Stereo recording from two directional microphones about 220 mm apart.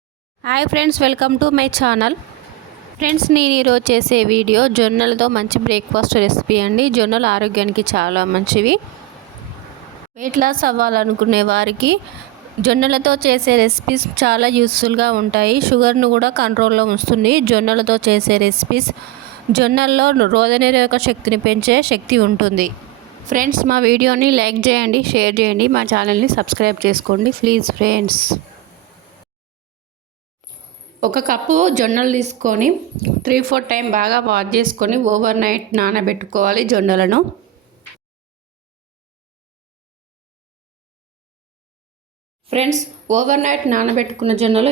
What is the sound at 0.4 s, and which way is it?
A woman's voice, 50° right (ahead or behind).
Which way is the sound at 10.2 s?
35° right (ahead or behind).